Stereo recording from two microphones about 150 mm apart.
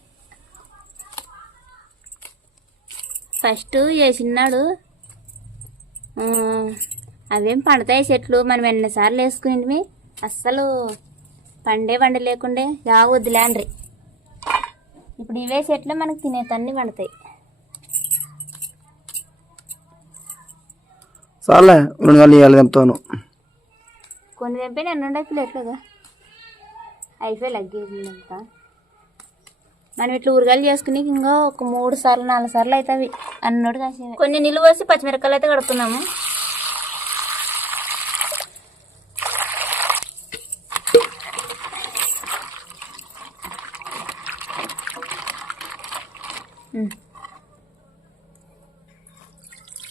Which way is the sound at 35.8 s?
10° right (ahead or behind).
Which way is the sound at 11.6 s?
90° right.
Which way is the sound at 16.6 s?
50° right (ahead or behind).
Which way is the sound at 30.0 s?
65° right (ahead or behind).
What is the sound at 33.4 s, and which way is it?
A woman's voice, 10° right (ahead or behind).